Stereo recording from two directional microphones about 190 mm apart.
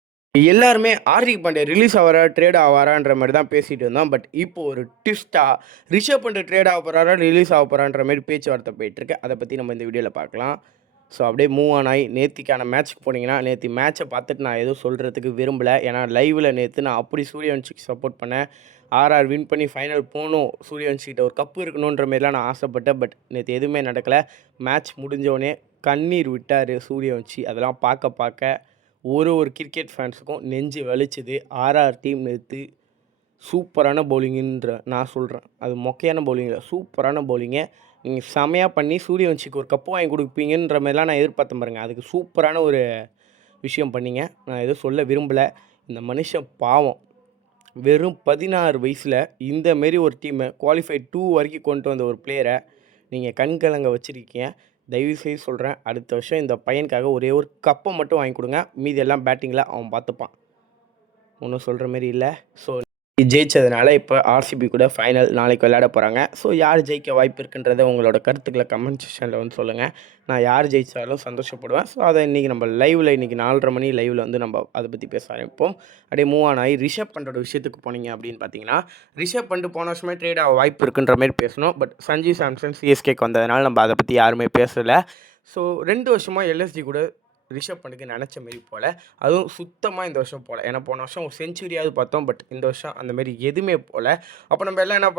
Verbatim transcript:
எல்லாருமே ஹார்திக் பாண்டியா ரிலீஸ் ஆவாரா ட்ரேட் ஆவாரான்ற மாதிரி தான் பேசிகிட்டு இருந்தோம். பட் இப்போ ஒரு ட்விஸ்ட்டாக ரிஷப் பண்ட் ட்ரேட் ஆக போகிறாரா ரிலீஸ் ஆக போகிறான்ற மாதிரி பேச்சுவார்த்தை போயிட்டுருக்கு. அதை பற்றி நம்ம இந்த வீடியோவில் பார்க்கலாம். ஸோ அப்படியே மூவ் ஆன் ஆகி நேற்றுக்கான மேட்ச்சுக்கு போனீங்கன்னா நேற்று மேட்ச்சை பார்த்துட்டு நான் எதுவும் சொல்கிறதுக்கு விரும்பலை. ஏன்னா லைவில் நேற்று நான் அப்படி சூரியவன்ஷிக்கு சப்போர்ட் பண்ணேன். ஆர்ஆர் வின் பண்ணி ஃபைனல் போகணும், சூரியவன்ஷிக்கிட்ட ஒரு கப்பு இருக்கணுன்ற மாதிரிலாம் நான் ஆசைப்பட்டேன். பட் நேற்று எதுவுமே நடக்கலை. மேட்ச் முடிஞ்சோடனே கண்ணீர் விட்டார் சூரியவன்ஷி. அதெல்லாம் பார்க்க பார்க்க ஒரு ஒரு கிரிக்கெட் ஃபேன்ஸுக்கும் நெஞ்சு வலிச்சுது. ஆர்ஆர் டீம் நேற்று சூப்பரான பவுலிங்குன்ற நான் சொல்கிறேன். அது மொக்கையான பவுலிங்கில் சூப்பரான பவுலிங்கை நீங்கள் செமையாக பண்ணி சூரியவன்ஷிக்கு ஒரு கப்பு வாங்கி கொடுப்பீங்கன்ற மாதிரிலாம் நான் எதிர்பார்த்தேன் பாருங்கள். அதுக்கு சூப்பரான ஒரு விஷயம் பண்ணிங்க. நான் எதுவும் சொல்ல விரும்பலை. இந்த மனுஷன் பாவம் வெறும் பதினாறு வயசில் இந்தமாரி ஒரு டீமை குவாலிஃபை டூ வரைக்கும் கொண்டு வந்த ஒரு பிளேயரை நீங்கள் கண்கலங்க வச்சுருக்கீங்க. தயவுசெய்து சொல்கிறேன், அடுத்த வருஷம் இந்த பையனுக்காக ஒரே ஒரு கப்பை மட்டும் வாங்கி கொடுங்க. மீதி எல்லாம் பேட்டிங்கில் அவன் பார்த்துப்பான். ஒன்றும் சொல்கிற மாரி இல்லை. ஸோ ஜெயிச்சதுனால இப்போ ஆர்சிபி கூட ஃபைனல் நாளைக்கு விளையாட போகிறாங்க. ஸோ யார் ஜெயிக்க வாய்ப்பு இருக்குன்றதை உங்களோட கருத்துக்களை கமெண்ட் செக்ஷனில் வந்து சொல்லுங்கள். நான் யார் ஜெயித்தாலும் சந்தோஷப்படுவேன். ஸோ அதை இன்றைக்கி நம்ம லைவில் இன்றைக்கி நாலரை மணி லைவில் வந்து நம்ம அதை பற்றி பேச ஆரம்பிப்போம். அப்படியே மூவ் ஆன் ஆகி ரிஷப் பண்டோட விஷயத்துக்கு போனீங்க அப்படின்னு பார்த்தீங்கன்னா, ரிஷப் பண்ட் போன வருஷமே ட்ரேட் ஆக வாய்ப்பு இருக்குன்ற மாதிரி பேசணும். பட் சஞ்சு சாம்சன் சிஎஸ்கேக்கு வந்ததுனால நம்ம அதை பற்றி யாருமே பேசலை. ஸோ ரெண்டு வருஷமாக எல்எஸ்டி கூட ரிஷப் பண்ட்டுக்கு நினச்ச மாரி போல், அதுவும் சுத்தமாக இந்த வருஷம் போல். ஏன்னா போன வருஷம் ஒரு செஞ்சுரியாவது பார்த்தோம். பட் இந்த வருஷம் அந்தமாரி எதுவுமே போல். அப்போ நம்ம எல்லாம் என்ன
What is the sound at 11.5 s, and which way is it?
Speech, 30° right (ahead or behind).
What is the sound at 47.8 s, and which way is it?
Speech, 40° right (ahead or behind).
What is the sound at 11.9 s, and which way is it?
Speech, 50° right (ahead or behind).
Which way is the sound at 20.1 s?
30° right (ahead or behind).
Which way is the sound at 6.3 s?
45° right (ahead or behind).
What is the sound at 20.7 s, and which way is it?
Speech, 45° right (ahead or behind).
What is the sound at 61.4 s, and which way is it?
Speech, 45° right (ahead or behind).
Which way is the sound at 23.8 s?
45° right (ahead or behind).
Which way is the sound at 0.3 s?
50° right (ahead or behind).